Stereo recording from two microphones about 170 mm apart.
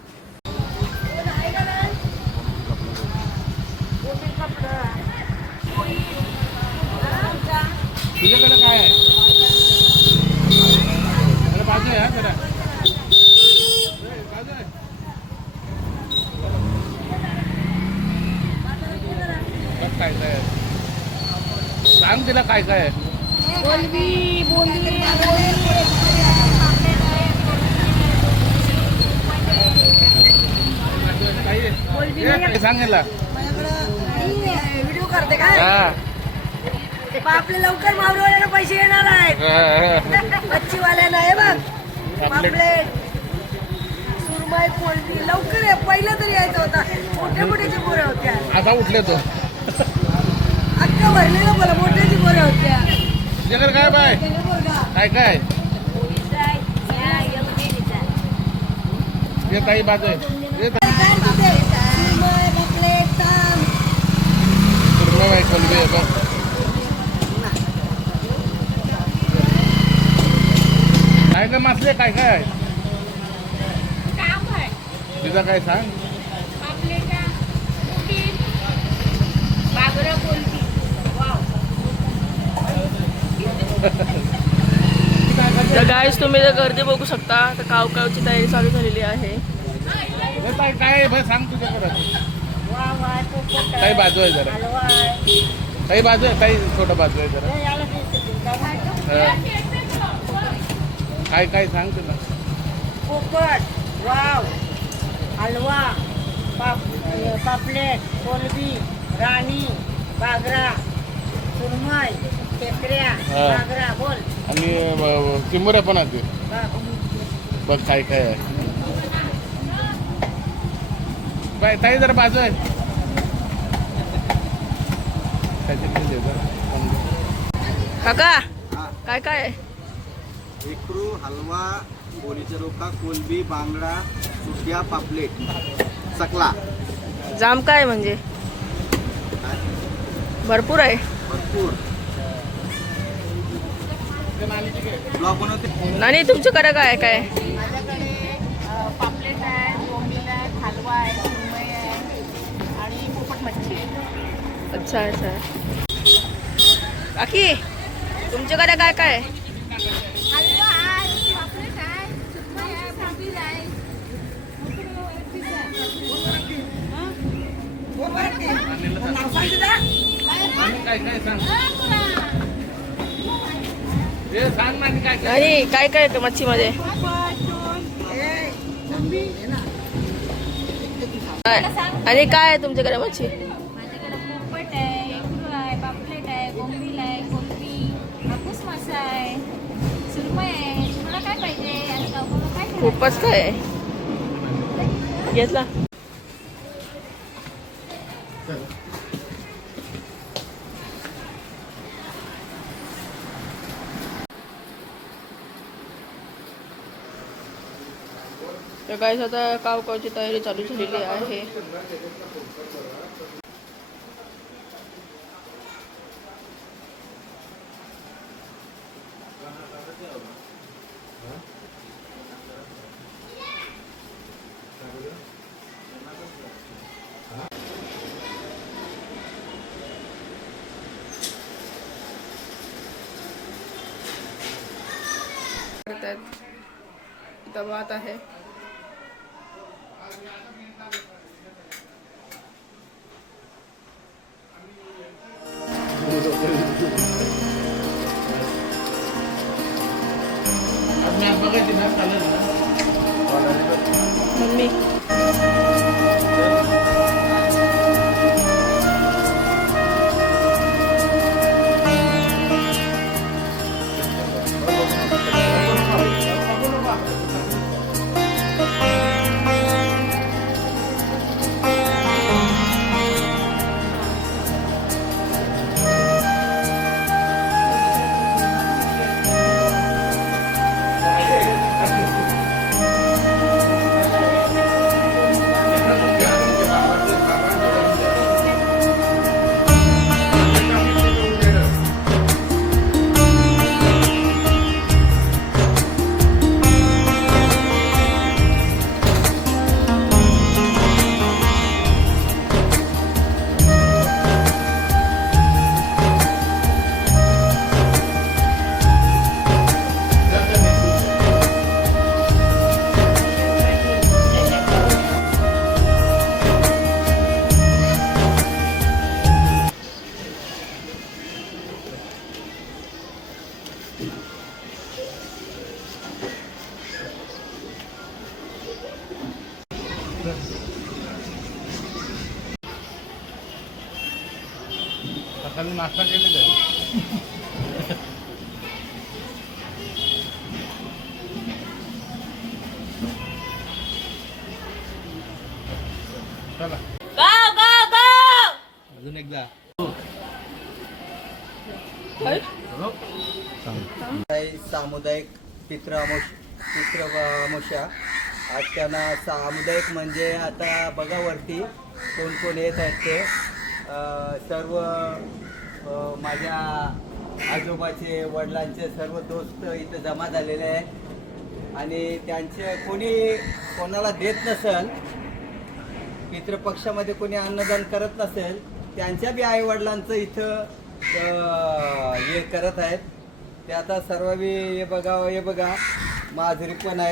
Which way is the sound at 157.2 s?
5° right (ahead or behind).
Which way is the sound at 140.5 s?
10° right (ahead or behind).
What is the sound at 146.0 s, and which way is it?
Speech, 5° right (ahead or behind).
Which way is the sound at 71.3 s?
85° right.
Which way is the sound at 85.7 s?
10° left (ahead or behind).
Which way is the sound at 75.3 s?
70° right (ahead or behind).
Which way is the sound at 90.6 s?
60° right (ahead or behind).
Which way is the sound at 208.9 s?
Centre (ahead or behind).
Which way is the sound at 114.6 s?
40° right (ahead or behind).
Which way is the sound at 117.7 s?
55° right (ahead or behind).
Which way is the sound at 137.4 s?
20° right (ahead or behind).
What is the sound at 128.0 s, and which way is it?
Speech, centre (ahead or behind).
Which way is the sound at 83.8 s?
70° right (ahead or behind).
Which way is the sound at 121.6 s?
80° right.